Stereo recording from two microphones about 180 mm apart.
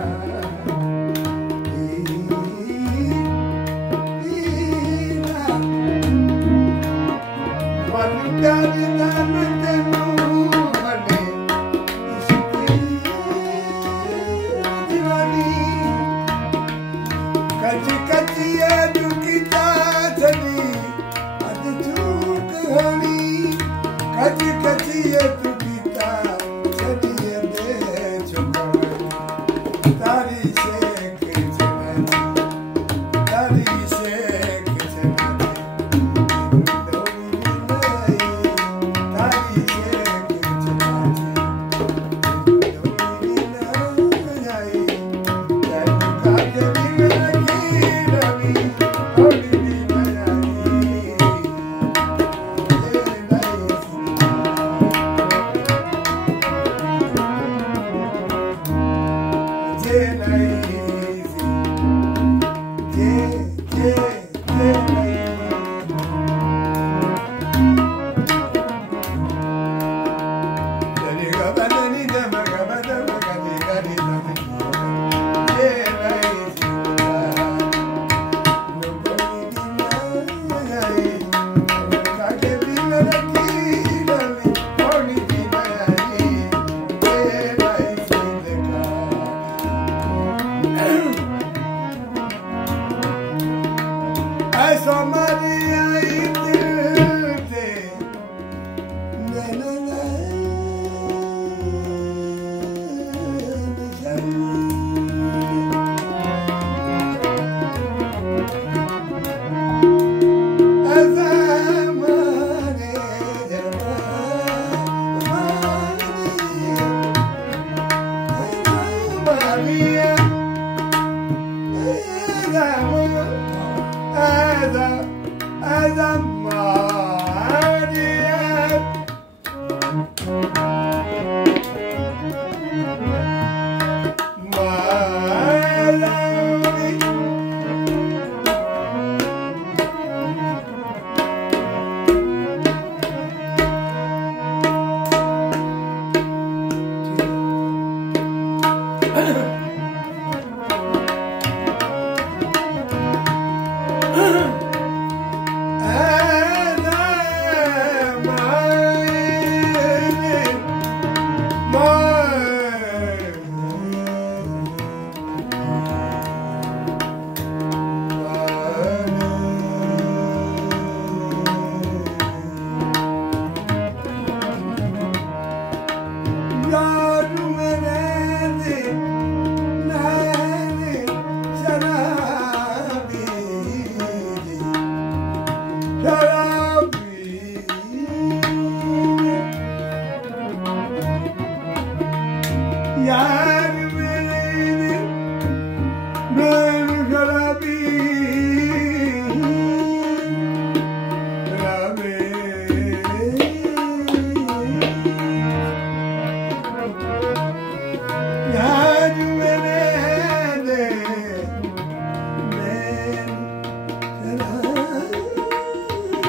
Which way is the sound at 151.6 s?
15° left (ahead or behind).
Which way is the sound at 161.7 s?
25° right (ahead or behind).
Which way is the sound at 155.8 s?
25° right (ahead or behind).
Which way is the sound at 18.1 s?
20° right (ahead or behind).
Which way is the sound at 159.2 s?
20° right (ahead or behind).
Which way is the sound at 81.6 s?
15° left (ahead or behind).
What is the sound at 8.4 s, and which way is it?
Music, 20° right (ahead or behind).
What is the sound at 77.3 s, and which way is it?
Music, 15° left (ahead or behind).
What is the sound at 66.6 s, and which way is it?
Music, 10° right (ahead or behind).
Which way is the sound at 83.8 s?
15° left (ahead or behind).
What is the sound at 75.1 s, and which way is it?
Tabla, 15° left (ahead or behind).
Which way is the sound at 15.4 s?
20° right (ahead or behind).